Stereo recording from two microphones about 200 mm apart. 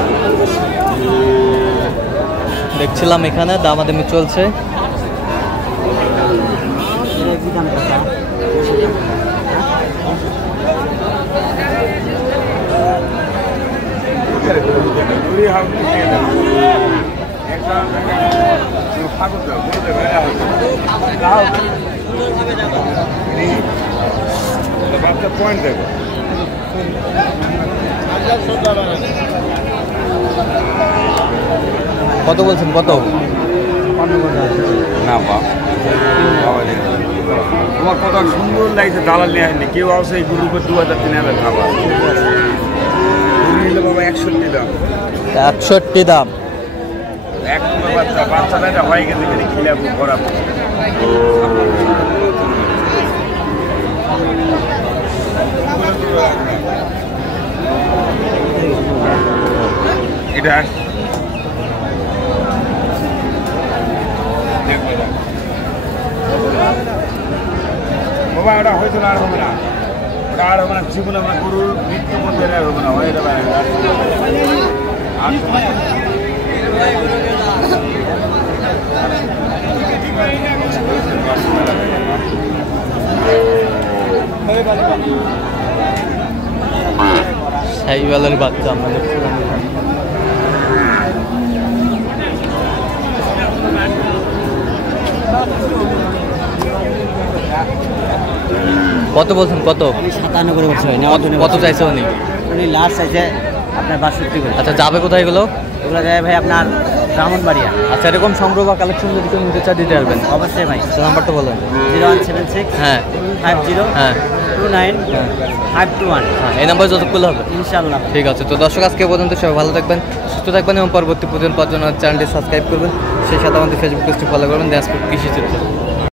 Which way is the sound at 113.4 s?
Centre (ahead or behind).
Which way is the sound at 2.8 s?
Centre (ahead or behind).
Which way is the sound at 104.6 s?
Centre (ahead or behind).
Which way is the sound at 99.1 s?
5° right (ahead or behind).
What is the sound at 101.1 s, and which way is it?
Speech, centre (ahead or behind).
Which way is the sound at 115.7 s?
Centre (ahead or behind).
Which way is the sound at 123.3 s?
10° left (ahead or behind).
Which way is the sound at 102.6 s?
30° right (ahead or behind).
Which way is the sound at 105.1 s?
Centre (ahead or behind).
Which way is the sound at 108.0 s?
10° left (ahead or behind).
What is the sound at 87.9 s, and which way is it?
Speech, centre (ahead or behind).